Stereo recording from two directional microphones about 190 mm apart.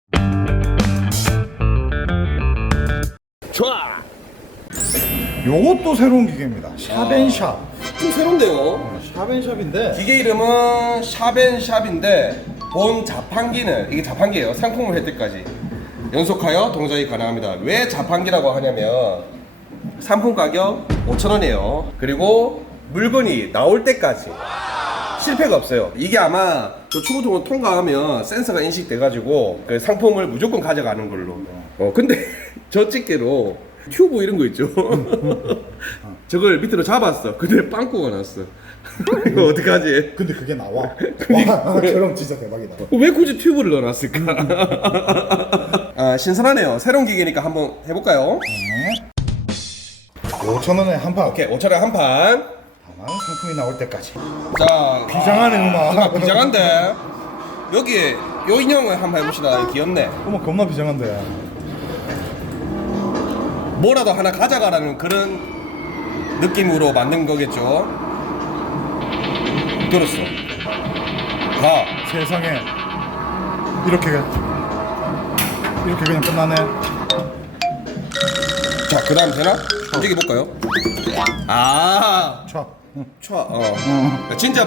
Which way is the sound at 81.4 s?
55° left (ahead or behind).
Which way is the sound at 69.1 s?
Centre (ahead or behind).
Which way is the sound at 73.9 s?
Centre (ahead or behind).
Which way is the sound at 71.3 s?
Centre (ahead or behind).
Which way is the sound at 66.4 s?
55° left (ahead or behind).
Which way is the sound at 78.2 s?
Centre (ahead or behind).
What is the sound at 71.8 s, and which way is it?
Speech, centre (ahead or behind).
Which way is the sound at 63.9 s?
50° left (ahead or behind).